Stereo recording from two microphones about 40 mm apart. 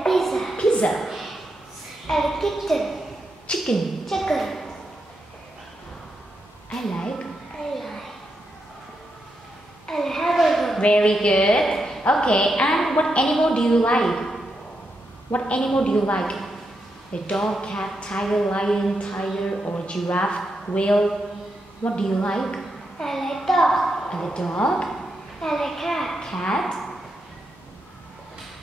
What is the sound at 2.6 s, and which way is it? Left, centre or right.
A woman's voice, centre.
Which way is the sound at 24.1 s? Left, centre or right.
Centre.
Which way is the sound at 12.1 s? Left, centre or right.
Left.